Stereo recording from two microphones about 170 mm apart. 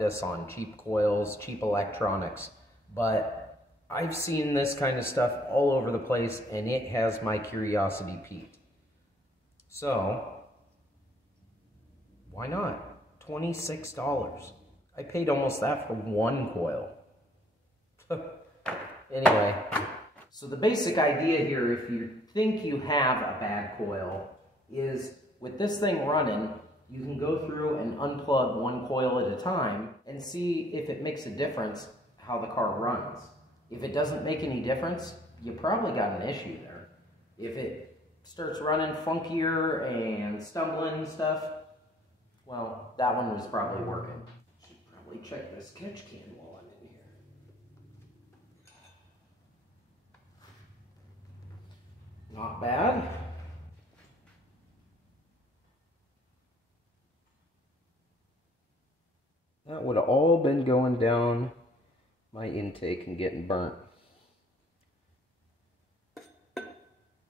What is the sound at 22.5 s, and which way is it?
A man's voice, 25° left (ahead or behind).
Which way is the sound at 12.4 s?
15° left (ahead or behind).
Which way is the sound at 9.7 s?
15° left (ahead or behind).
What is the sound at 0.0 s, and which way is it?
Speech, 15° left (ahead or behind).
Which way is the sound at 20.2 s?
25° left (ahead or behind).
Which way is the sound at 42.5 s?
25° left (ahead or behind).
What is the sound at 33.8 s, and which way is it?
A man's voice, 25° left (ahead or behind).